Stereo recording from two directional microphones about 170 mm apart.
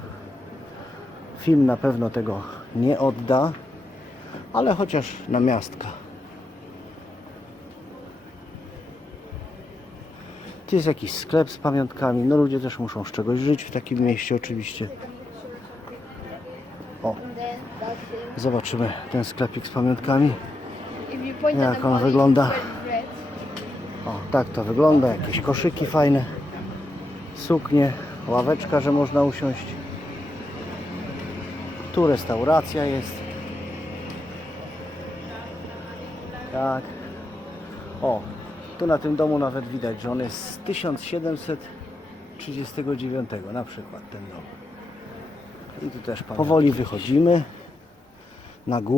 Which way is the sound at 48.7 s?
30° left (ahead or behind).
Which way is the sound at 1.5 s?
10° left (ahead or behind).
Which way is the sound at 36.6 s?
10° left (ahead or behind).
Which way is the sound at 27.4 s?
20° left (ahead or behind).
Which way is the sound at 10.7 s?
35° left (ahead or behind).